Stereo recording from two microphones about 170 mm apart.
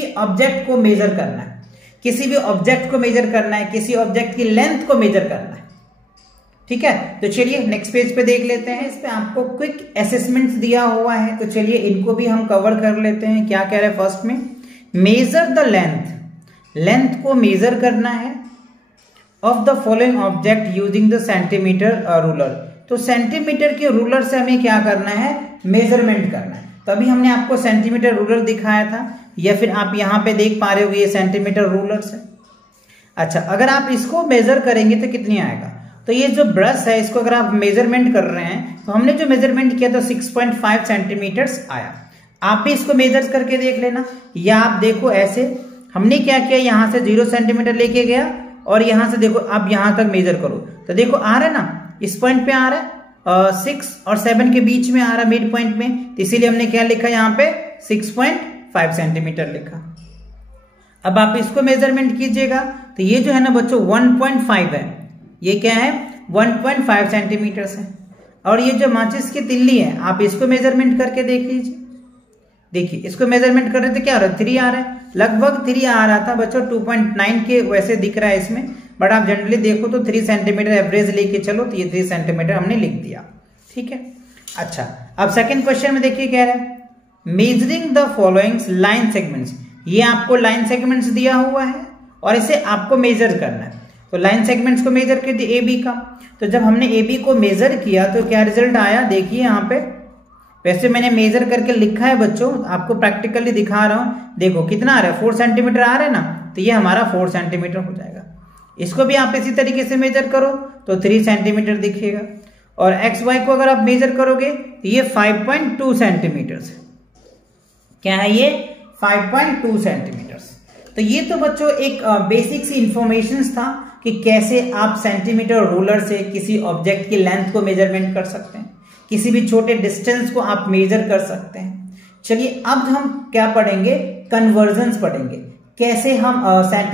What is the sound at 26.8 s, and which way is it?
Speech, 5° right (ahead or behind).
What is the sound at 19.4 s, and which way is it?
A woman's voice, 5° right (ahead or behind).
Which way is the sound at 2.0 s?
5° left (ahead or behind).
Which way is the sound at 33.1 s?
Centre (ahead or behind).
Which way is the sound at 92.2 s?
Centre (ahead or behind).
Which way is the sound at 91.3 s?
Centre (ahead or behind).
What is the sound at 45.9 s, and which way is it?
Speech, 5° right (ahead or behind).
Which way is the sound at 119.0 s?
20° right (ahead or behind).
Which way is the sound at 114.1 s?
5° right (ahead or behind).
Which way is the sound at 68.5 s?
5° right (ahead or behind).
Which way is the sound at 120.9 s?
Centre (ahead or behind).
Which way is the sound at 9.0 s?
10° right (ahead or behind).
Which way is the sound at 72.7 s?
5° right (ahead or behind).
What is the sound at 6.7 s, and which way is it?
A woman's voice, 5° right (ahead or behind).